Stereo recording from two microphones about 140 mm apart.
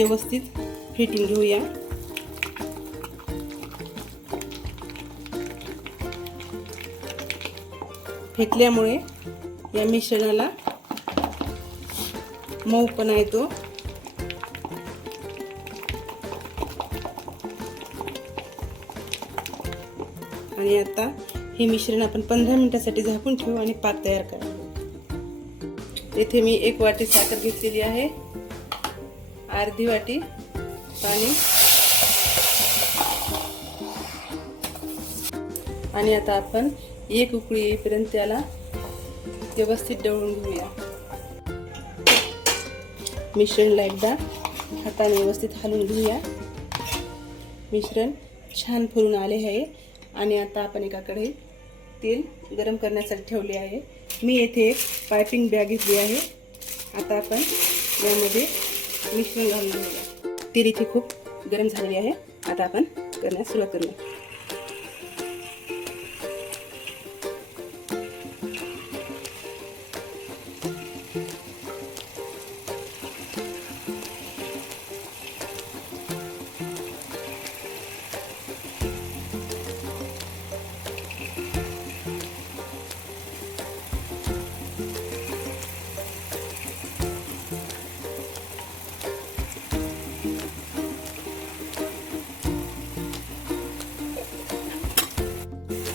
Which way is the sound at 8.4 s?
40° right (ahead or behind).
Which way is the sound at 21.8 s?
50° right (ahead or behind).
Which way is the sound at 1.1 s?
40° right (ahead or behind).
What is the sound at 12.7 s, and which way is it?
A woman's voice, 40° right (ahead or behind).